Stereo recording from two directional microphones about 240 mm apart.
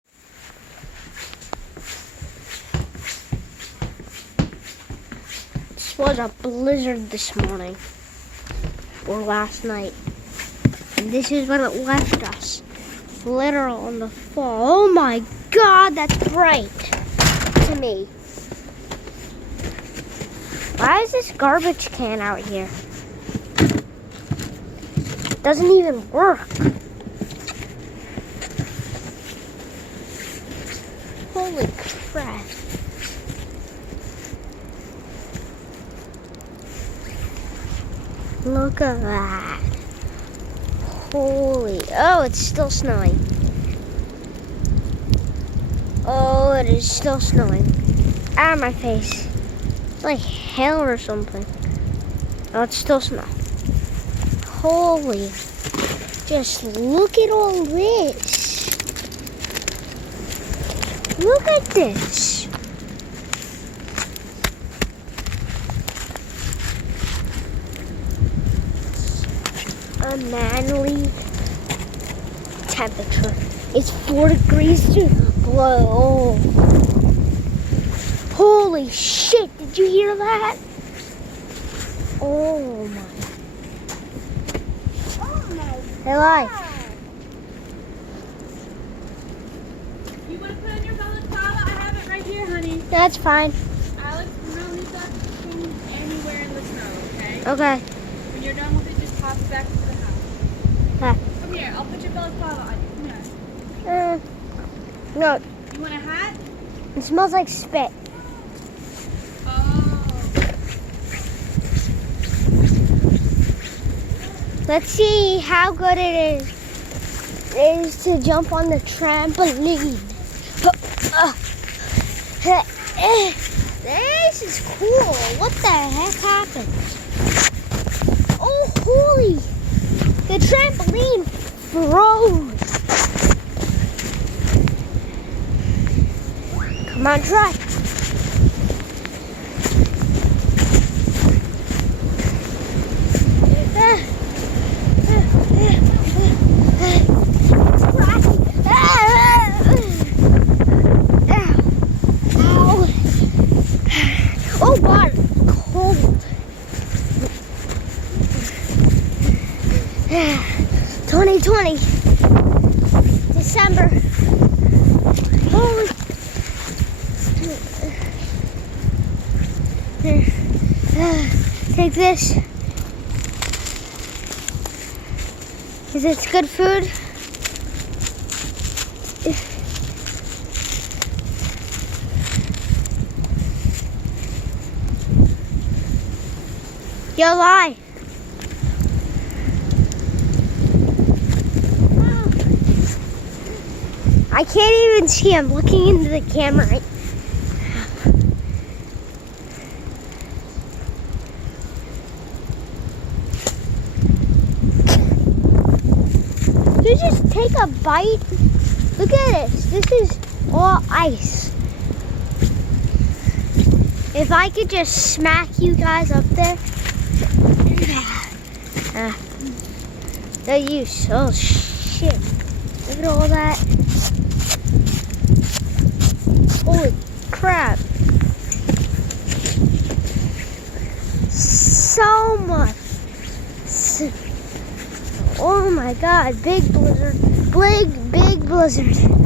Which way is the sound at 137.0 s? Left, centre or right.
Centre.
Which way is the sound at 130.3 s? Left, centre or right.
Centre.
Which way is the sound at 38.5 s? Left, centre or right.
Centre.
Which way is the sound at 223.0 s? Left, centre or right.
Centre.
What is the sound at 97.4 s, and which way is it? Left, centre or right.
A child's voice, centre.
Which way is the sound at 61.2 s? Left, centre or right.
Centre.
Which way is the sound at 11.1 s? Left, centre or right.
Centre.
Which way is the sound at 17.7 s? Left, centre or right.
Centre.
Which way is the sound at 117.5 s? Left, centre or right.
Centre.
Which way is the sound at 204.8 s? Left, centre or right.
Centre.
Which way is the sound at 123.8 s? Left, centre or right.
Left.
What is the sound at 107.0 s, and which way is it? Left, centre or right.
Speech, centre.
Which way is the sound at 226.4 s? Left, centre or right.
Centre.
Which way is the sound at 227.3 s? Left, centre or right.
Centre.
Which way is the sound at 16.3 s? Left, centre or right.
Left.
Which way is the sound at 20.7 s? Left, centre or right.
Centre.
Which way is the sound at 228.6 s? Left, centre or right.
Left.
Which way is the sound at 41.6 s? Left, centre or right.
Centre.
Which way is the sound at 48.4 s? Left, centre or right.
Centre.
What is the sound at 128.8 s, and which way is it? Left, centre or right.
Speech, left.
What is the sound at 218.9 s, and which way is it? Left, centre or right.
Speech, centre.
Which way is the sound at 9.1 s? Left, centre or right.
Centre.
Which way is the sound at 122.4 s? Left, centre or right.
Centre.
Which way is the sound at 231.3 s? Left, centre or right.
Centre.